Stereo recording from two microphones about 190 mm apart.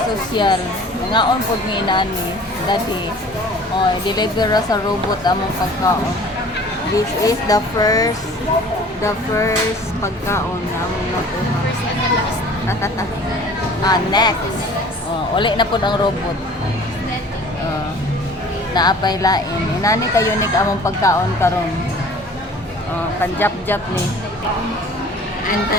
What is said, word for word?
Social, ngaon po ni nani, dati, oh, deliver sa robot among pagkaon. This is the first, the first pagkaon na among nakuha. Ah, next. Oh, uli na po ang robot. Uh, naapay lain. Inani kayo ni among pagkaon karon. Oh, kanjap-jap ni. And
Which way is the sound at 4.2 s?
20° left (ahead or behind).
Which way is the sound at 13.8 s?
20° left (ahead or behind).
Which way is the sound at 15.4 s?
25° left (ahead or behind).